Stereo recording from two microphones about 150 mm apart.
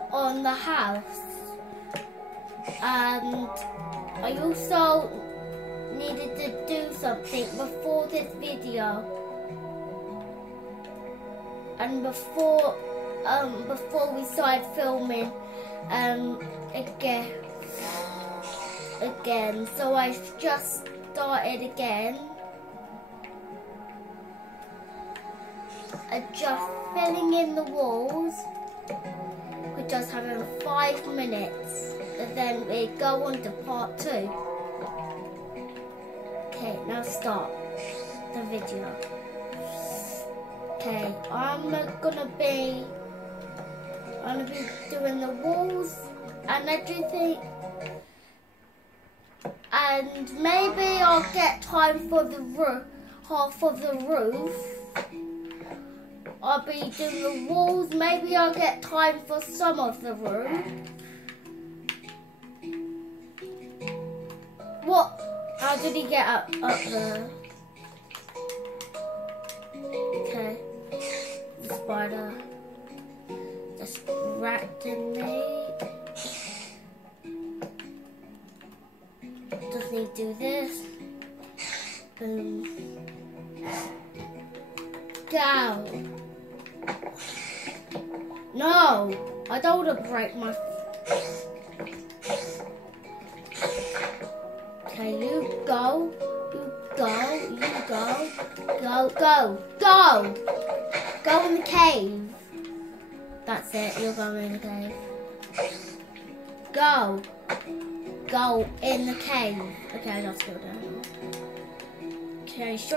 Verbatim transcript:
on the house, and I also needed to do something before this video, and before um before we started filming um again again so I just started again. I'm just filling in the walls. We're just having five minutes, and then we go on to part two. Okay, now start the video. Okay, I'm gonna be, I'm gonna be doing the walls and everything, and maybe I'll get time for the roof, half of the roof. I'll be doing the walls. Maybe I'll get time for some of the roof. What? How did he get up, up there? Okay. The spider distracting me. Doesn't he do this? Boom. Down. No, I don't want to break my... Okay, you go, you go, you go, go, go, go! Go in the cave. That's it, you're going in the cave. Go. Go in the cave. Okay, I just go down. Okay, sure.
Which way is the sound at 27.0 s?
20° right (ahead or behind).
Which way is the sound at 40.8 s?
20° right (ahead or behind).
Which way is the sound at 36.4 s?
15° right (ahead or behind).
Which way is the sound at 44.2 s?
15° right (ahead or behind).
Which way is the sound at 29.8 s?
15° right (ahead or behind).